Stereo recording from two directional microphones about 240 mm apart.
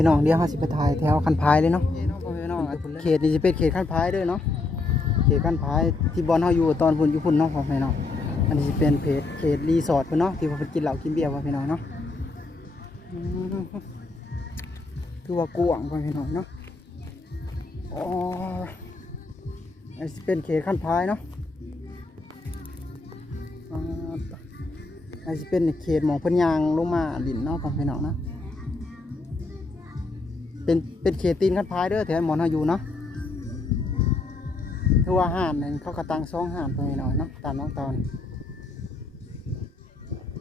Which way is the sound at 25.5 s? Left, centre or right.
Centre.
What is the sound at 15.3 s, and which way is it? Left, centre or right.
Speech, centre.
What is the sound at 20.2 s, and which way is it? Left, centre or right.
Speech, centre.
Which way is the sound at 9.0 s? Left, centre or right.
Left.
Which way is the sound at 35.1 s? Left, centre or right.
Centre.